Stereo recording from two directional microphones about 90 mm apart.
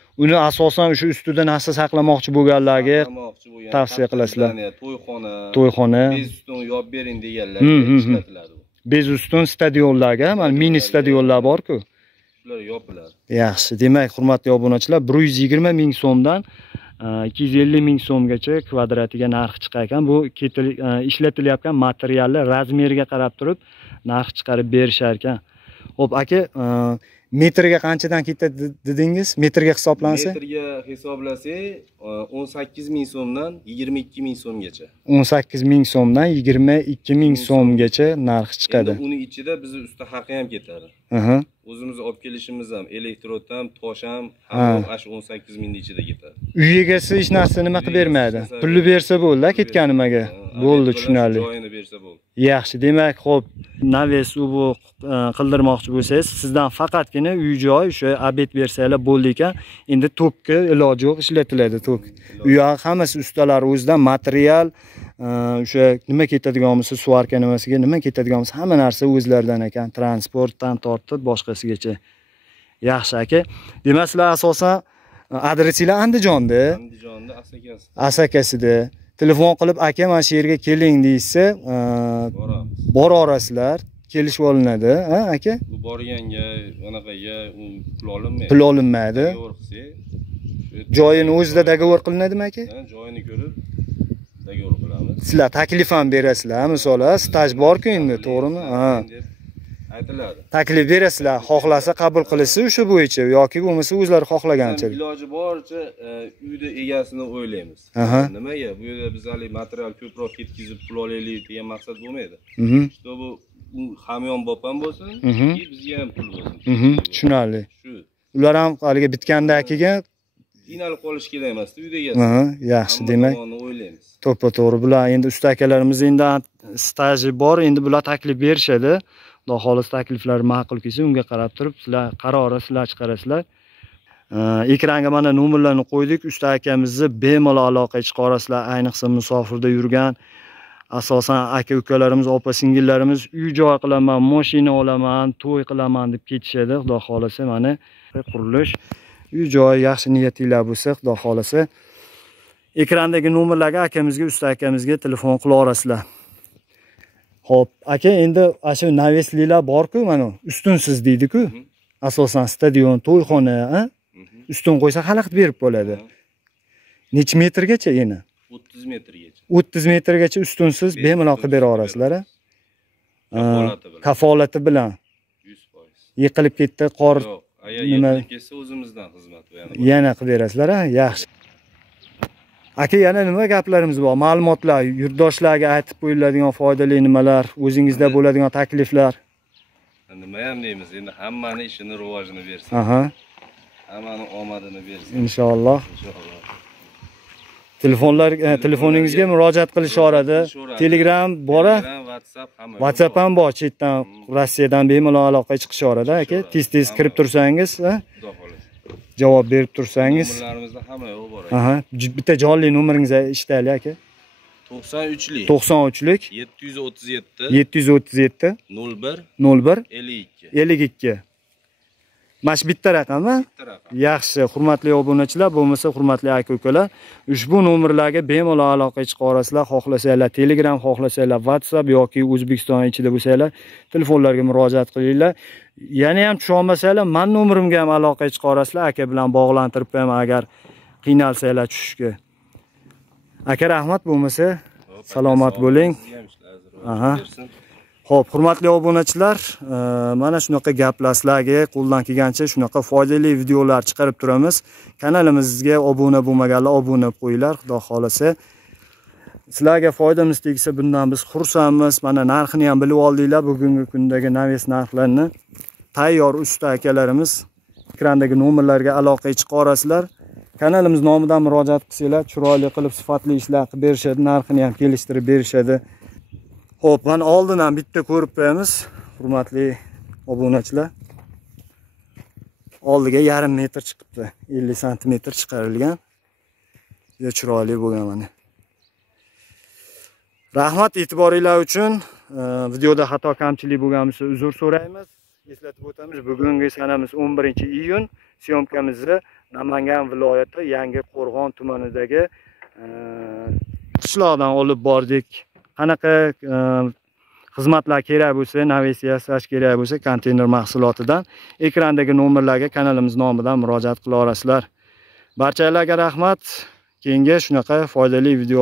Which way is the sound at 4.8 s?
20° right (ahead or behind).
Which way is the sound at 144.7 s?
60° left (ahead or behind).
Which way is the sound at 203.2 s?
75° right (ahead or behind).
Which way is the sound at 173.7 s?
15° right (ahead or behind).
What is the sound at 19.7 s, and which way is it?
Speech, 65° left (ahead or behind).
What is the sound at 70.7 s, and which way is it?
Speech, 20° left (ahead or behind).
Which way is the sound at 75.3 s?
20° right (ahead or behind).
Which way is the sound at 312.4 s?
35° right (ahead or behind).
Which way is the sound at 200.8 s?
90° right.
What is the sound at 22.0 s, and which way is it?
Speech, 60° left (ahead or behind).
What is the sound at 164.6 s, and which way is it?
Speech, 90° right.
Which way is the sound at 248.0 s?
5° right (ahead or behind).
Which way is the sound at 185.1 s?
55° right (ahead or behind).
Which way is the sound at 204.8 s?
85° right.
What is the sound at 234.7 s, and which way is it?
Speech, 10° right (ahead or behind).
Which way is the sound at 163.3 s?
35° right (ahead or behind).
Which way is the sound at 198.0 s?
90° right.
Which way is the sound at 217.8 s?
25° right (ahead or behind).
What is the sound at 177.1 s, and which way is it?
Speech, 20° right (ahead or behind).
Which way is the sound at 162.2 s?
90° right.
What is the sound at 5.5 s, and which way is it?
Speech, 20° right (ahead or behind).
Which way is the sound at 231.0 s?
20° left (ahead or behind).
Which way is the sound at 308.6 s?
15° right (ahead or behind).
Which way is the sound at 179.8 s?
80° right.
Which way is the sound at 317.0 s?
30° right (ahead or behind).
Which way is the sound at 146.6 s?
40° left (ahead or behind).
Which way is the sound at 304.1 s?
40° right (ahead or behind).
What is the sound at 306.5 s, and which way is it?
Speech, 20° right (ahead or behind).